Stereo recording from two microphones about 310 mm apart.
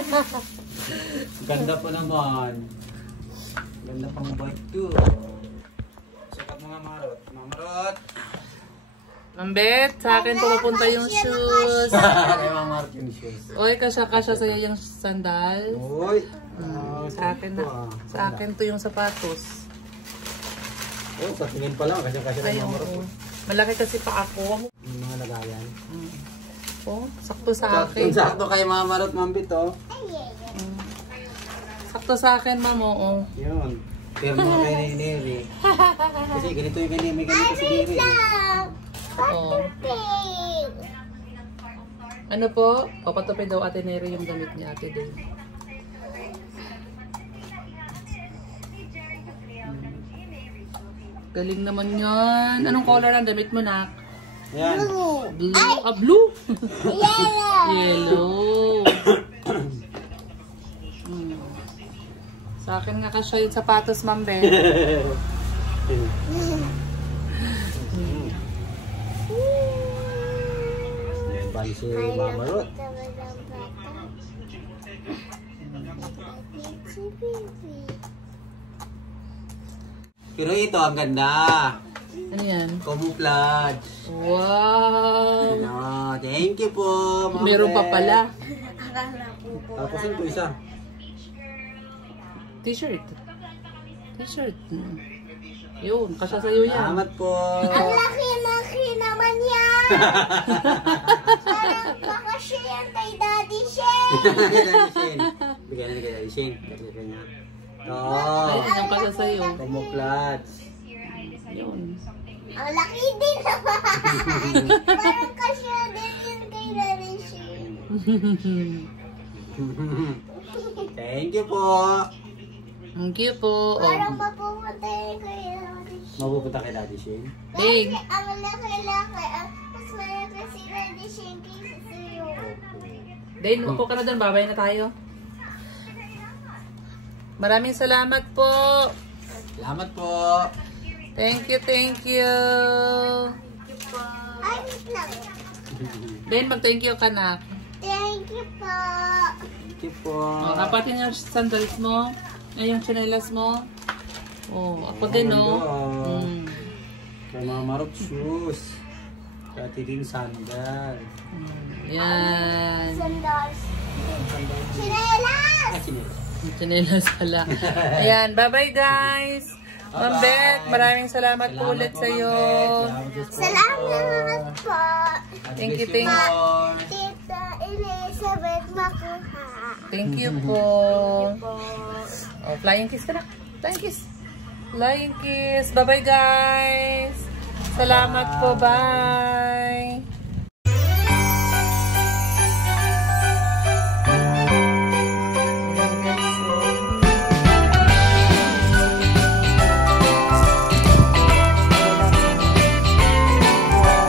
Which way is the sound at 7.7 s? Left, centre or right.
Centre.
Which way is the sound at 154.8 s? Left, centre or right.
Centre.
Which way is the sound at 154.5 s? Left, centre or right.
Right.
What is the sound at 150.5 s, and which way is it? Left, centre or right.
Speech, centre.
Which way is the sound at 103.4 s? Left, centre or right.
Centre.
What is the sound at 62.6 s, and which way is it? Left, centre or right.
Speech, centre.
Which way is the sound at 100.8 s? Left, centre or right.
Centre.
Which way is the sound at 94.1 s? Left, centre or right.
Centre.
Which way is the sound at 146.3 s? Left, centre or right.
Centre.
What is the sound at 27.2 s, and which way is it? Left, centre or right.
Speech, centre.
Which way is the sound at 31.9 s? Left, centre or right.
Centre.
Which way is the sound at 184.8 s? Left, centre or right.
Centre.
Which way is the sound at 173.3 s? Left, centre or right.
Centre.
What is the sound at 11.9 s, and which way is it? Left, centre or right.
Speech, centre.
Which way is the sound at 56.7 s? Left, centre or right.
Centre.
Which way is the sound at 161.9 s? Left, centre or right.
Centre.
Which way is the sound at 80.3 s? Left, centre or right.
Centre.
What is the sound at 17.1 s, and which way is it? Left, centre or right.
A woman's voice, centre.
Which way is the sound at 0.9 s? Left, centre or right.
Centre.